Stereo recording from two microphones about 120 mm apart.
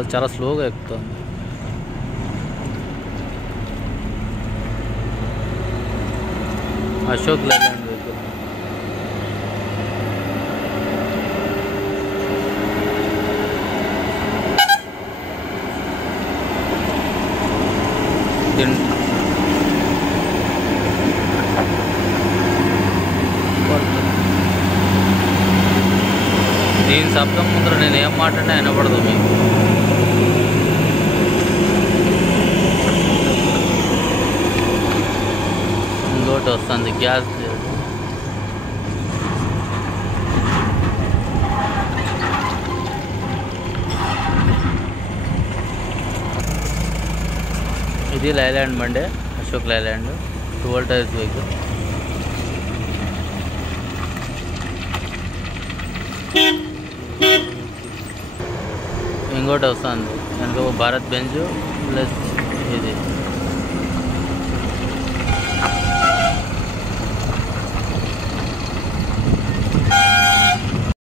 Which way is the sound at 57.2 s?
45° left (ahead or behind).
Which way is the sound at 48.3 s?
10° right (ahead or behind).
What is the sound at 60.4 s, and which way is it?
Speech, 10° left (ahead or behind).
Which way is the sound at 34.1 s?
15° left (ahead or behind).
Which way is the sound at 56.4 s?
60° left (ahead or behind).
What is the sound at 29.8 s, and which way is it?
Vehicle, 45° left (ahead or behind).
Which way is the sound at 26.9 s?
10° right (ahead or behind).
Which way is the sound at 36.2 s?
Centre (ahead or behind).